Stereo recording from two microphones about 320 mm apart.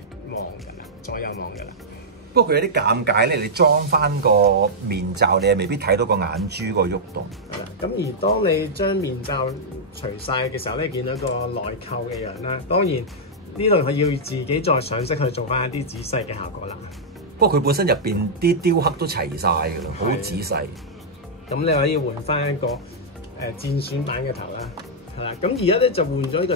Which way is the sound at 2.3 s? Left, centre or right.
Right.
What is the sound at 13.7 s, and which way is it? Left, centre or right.
Speech, centre.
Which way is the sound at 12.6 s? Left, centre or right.
Centre.